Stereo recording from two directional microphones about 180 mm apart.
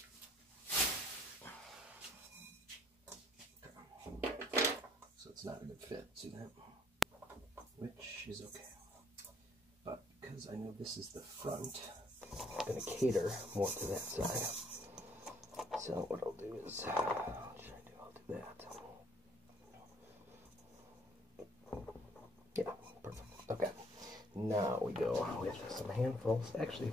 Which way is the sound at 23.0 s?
15° right (ahead or behind).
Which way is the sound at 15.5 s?
Centre (ahead or behind).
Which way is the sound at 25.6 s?
Centre (ahead or behind).